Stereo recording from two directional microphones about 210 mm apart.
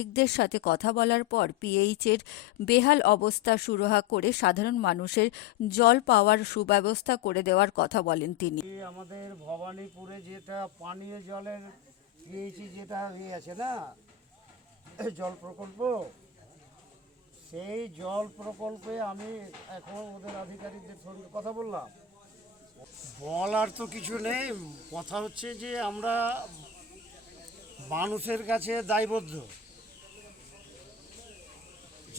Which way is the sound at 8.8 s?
20° right (ahead or behind).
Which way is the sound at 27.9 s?
10° right (ahead or behind).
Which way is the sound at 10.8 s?
15° right (ahead or behind).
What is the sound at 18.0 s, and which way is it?
Speech, centre (ahead or behind).